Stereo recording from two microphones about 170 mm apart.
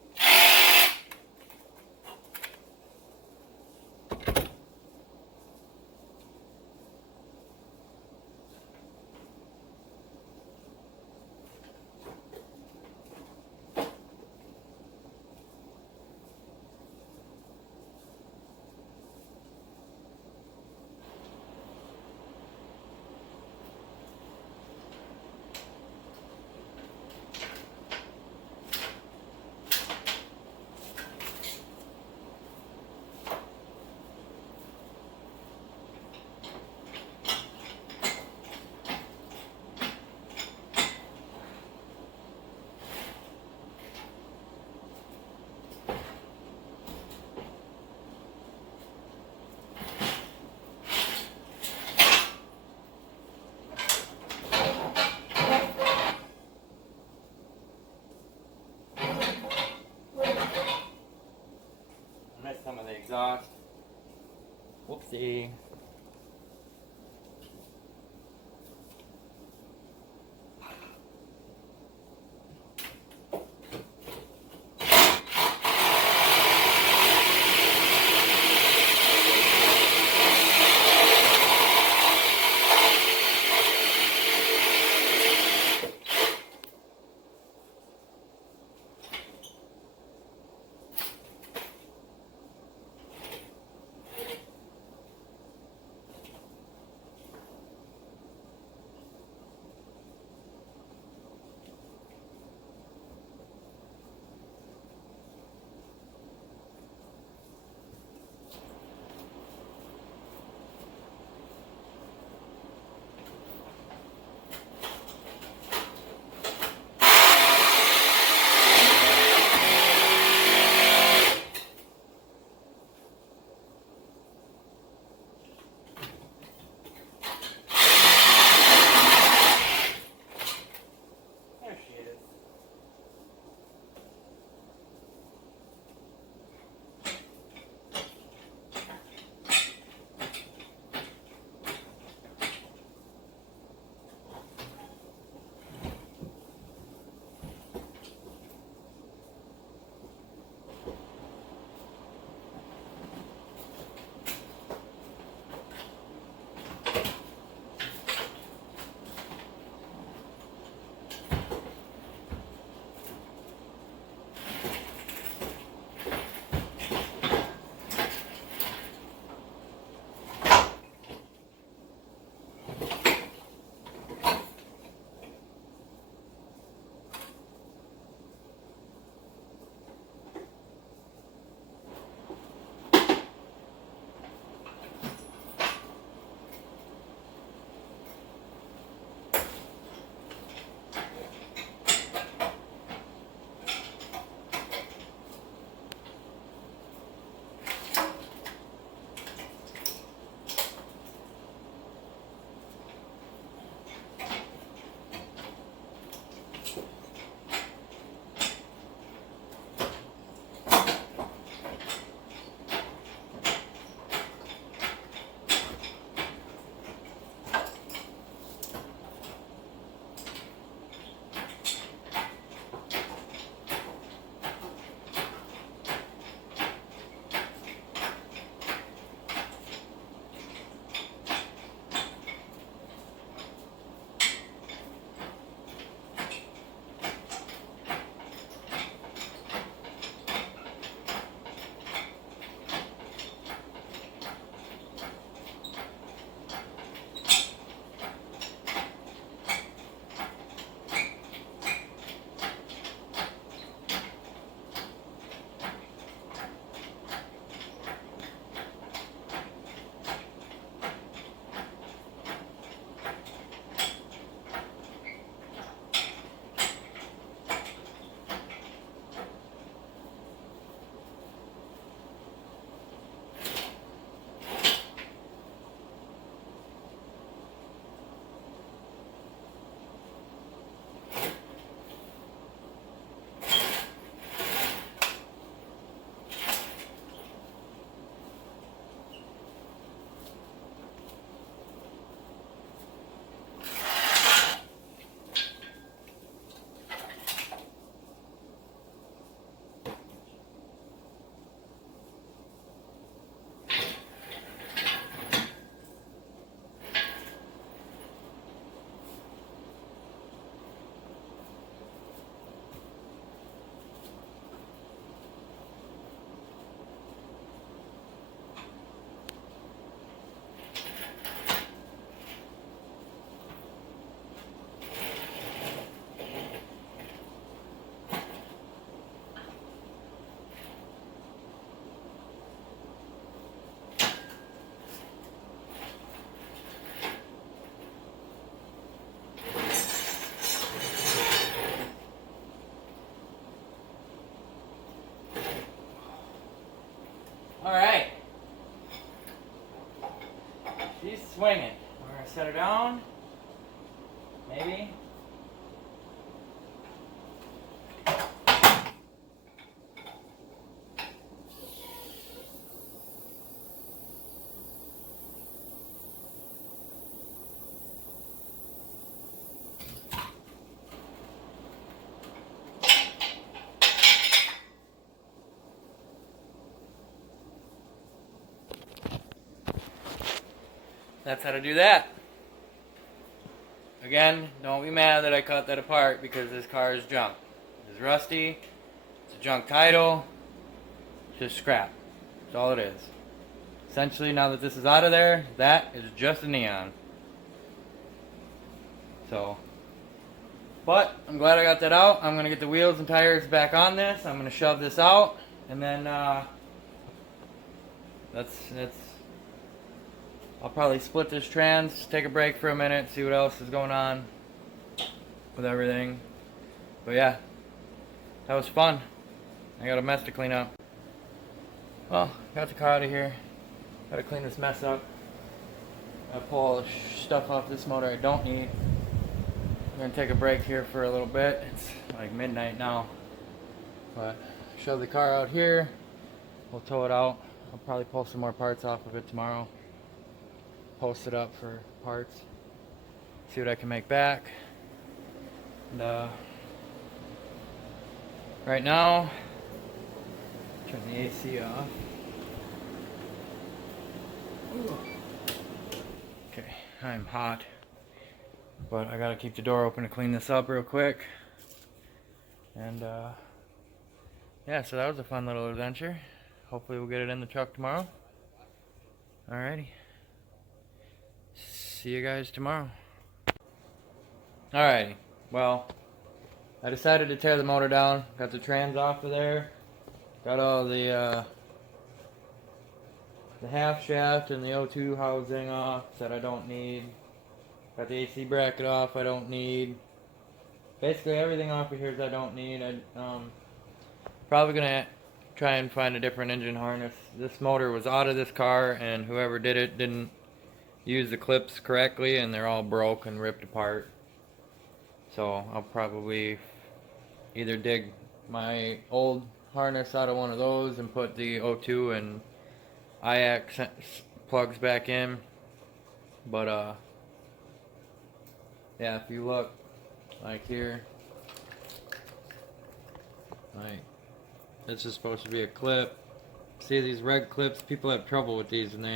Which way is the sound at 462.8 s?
Centre (ahead or behind).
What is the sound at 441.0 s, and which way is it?
Speech, 35° left (ahead or behind).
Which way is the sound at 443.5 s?
10° left (ahead or behind).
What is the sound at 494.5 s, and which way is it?
A man's voice, 5° left (ahead or behind).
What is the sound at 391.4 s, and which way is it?
A man's voice, 10° left (ahead or behind).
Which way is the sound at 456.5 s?
5° right (ahead or behind).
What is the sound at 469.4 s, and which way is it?
Speech, 5° right (ahead or behind).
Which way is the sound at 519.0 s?
15° left (ahead or behind).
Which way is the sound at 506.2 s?
5° right (ahead or behind).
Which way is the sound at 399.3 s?
5° left (ahead or behind).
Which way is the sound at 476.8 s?
25° left (ahead or behind).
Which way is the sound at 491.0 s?
30° left (ahead or behind).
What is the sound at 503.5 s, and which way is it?
Speech, 10° right (ahead or behind).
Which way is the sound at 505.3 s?
Centre (ahead or behind).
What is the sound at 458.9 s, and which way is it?
Speech, 15° right (ahead or behind).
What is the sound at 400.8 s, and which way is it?
A man's voice, 15° left (ahead or behind).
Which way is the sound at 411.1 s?
20° left (ahead or behind).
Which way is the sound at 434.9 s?
25° left (ahead or behind).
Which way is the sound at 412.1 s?
Centre (ahead or behind).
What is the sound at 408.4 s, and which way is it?
Speech, centre (ahead or behind).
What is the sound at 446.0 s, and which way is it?
Speech, 5° left (ahead or behind).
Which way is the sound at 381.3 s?
Centre (ahead or behind).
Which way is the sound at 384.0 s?
15° left (ahead or behind).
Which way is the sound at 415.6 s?
Centre (ahead or behind).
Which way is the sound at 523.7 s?
40° left (ahead or behind).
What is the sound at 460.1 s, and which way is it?
Speech, 5° right (ahead or behind).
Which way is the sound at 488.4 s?
30° left (ahead or behind).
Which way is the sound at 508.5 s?
35° left (ahead or behind).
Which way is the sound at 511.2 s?
5° left (ahead or behind).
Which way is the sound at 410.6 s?
5° left (ahead or behind).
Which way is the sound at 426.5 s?
25° left (ahead or behind).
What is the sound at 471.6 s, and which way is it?
Speech, 5° right (ahead or behind).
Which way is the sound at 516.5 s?
Centre (ahead or behind).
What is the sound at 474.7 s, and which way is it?
Speech, centre (ahead or behind).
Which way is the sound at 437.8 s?
15° left (ahead or behind).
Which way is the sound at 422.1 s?
15° left (ahead or behind).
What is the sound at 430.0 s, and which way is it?
Speech, 10° left (ahead or behind).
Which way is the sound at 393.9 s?
20° left (ahead or behind).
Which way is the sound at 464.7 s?
Centre (ahead or behind).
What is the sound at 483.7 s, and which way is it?
Speech, 20° left (ahead or behind).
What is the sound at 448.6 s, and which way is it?
Speech, centre (ahead or behind).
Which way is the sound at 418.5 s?
Centre (ahead or behind).